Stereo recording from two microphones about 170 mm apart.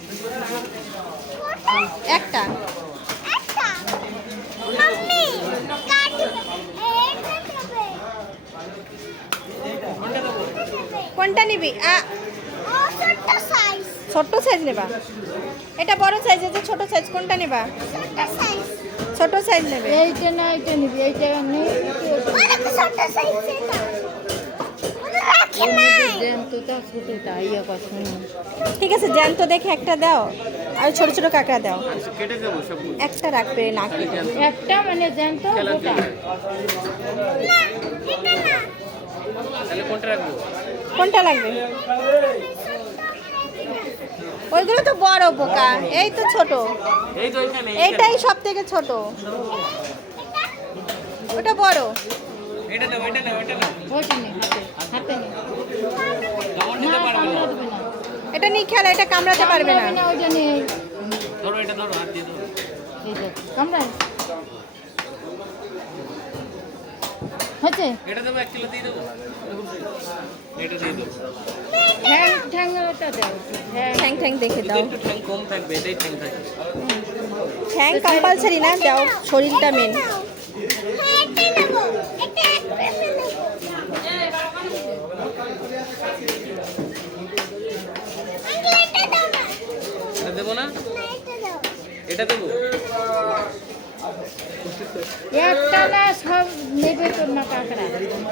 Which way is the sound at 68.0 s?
65° right (ahead or behind).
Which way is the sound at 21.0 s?
50° left (ahead or behind).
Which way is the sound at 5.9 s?
Centre (ahead or behind).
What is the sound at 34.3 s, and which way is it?
A woman's voice, 55° left (ahead or behind).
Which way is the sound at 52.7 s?
85° right.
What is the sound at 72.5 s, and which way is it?
Speech, 55° left (ahead or behind).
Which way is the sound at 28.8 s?
15° right (ahead or behind).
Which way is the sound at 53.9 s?
50° left (ahead or behind).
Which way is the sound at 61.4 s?
45° right (ahead or behind).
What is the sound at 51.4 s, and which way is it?
A woman's voice, centre (ahead or behind).